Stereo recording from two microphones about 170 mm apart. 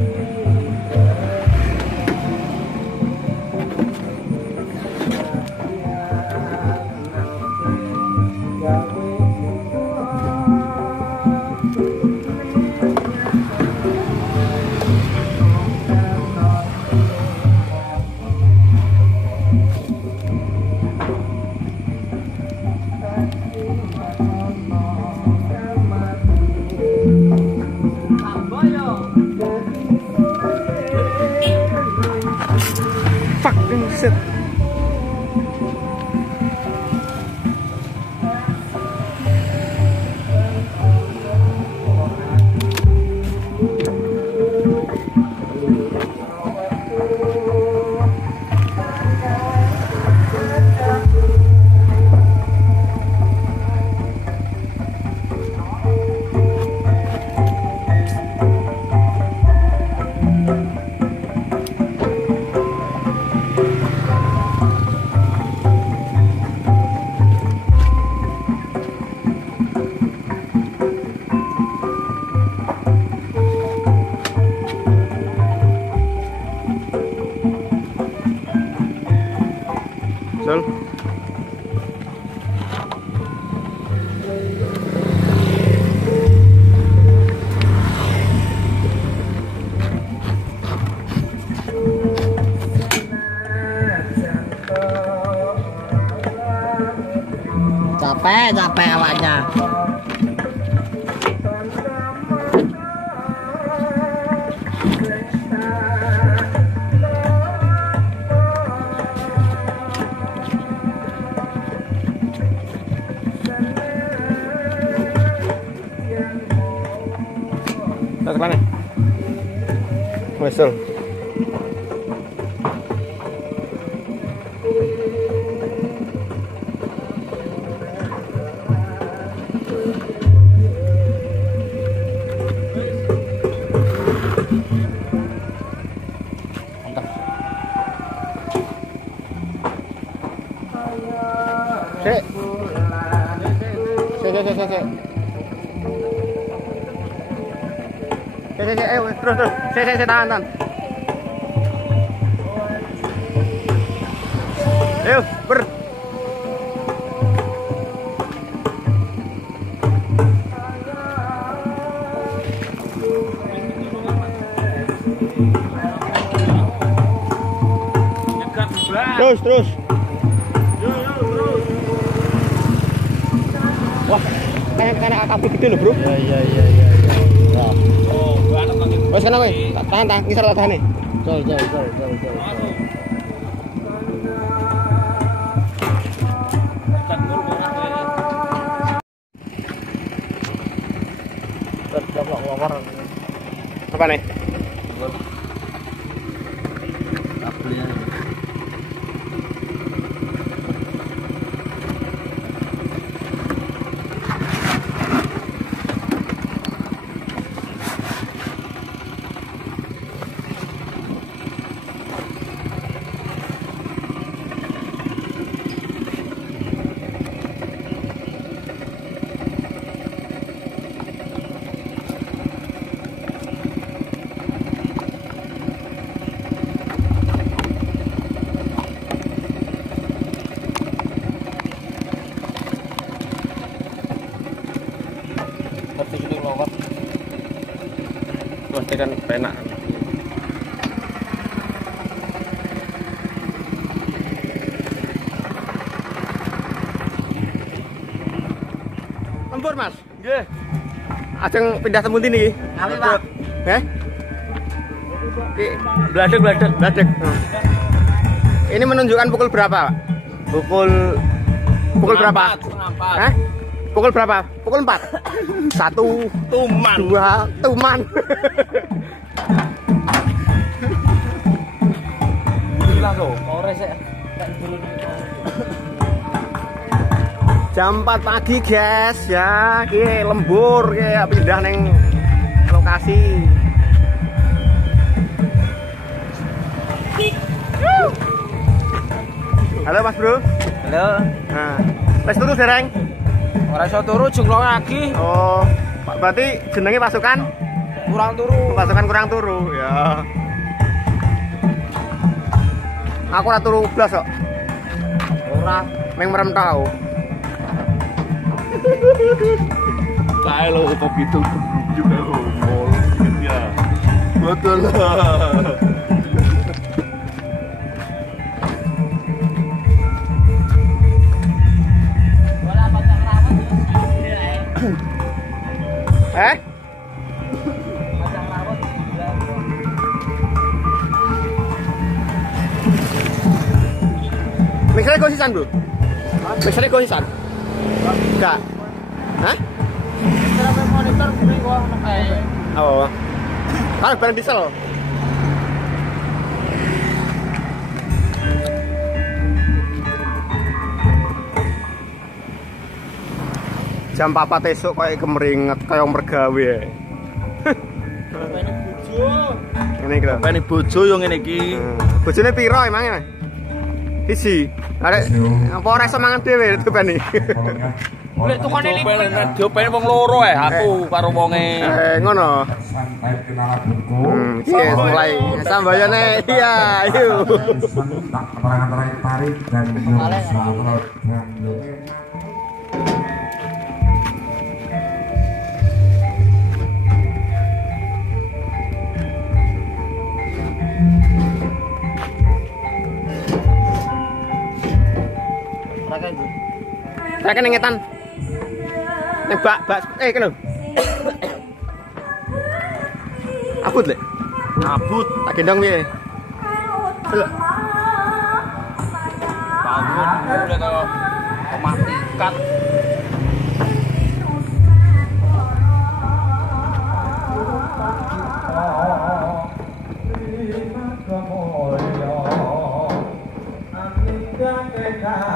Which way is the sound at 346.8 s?
50° right (ahead or behind).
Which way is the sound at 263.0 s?
35° left (ahead or behind).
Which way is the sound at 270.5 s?
55° left (ahead or behind).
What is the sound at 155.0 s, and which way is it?
Speech, 15° right (ahead or behind).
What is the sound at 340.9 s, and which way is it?
Speech, 10° left (ahead or behind).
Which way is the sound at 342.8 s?
35° left (ahead or behind).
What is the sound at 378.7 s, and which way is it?
A man's voice, 15° left (ahead or behind).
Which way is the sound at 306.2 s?
20° left (ahead or behind).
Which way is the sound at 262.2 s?
15° right (ahead or behind).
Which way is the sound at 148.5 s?
20° right (ahead or behind).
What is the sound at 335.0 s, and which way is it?
Speech, 25° left (ahead or behind).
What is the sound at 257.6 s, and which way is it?
Music, 60° left (ahead or behind).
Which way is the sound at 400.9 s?
35° left (ahead or behind).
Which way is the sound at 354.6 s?
15° left (ahead or behind).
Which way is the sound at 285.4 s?
60° left (ahead or behind).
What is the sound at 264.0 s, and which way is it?
Music, 5° right (ahead or behind).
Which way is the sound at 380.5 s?
60° left (ahead or behind).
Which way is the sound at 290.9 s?
5° right (ahead or behind).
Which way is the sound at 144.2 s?
30° right (ahead or behind).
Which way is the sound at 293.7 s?
5° right (ahead or behind).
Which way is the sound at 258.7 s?
Centre (ahead or behind).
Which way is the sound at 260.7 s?
Centre (ahead or behind).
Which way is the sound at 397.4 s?
5° left (ahead or behind).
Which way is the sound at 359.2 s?
45° right (ahead or behind).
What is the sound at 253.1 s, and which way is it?
Music, 15° left (ahead or behind).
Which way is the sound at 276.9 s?
5° right (ahead or behind).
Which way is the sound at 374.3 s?
15° left (ahead or behind).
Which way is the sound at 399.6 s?
Centre (ahead or behind).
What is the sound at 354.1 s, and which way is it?
Speech, 15° left (ahead or behind).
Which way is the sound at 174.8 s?
45° right (ahead or behind).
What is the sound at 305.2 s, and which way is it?
Music, 10° right (ahead or behind).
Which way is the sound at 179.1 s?
35° right (ahead or behind).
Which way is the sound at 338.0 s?
45° right (ahead or behind).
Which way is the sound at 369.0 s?
30° left (ahead or behind).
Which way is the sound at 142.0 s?
10° right (ahead or behind).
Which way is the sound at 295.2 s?
15° left (ahead or behind).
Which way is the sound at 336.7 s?
35° left (ahead or behind).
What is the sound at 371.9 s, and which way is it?
Speech, 25° left (ahead or behind).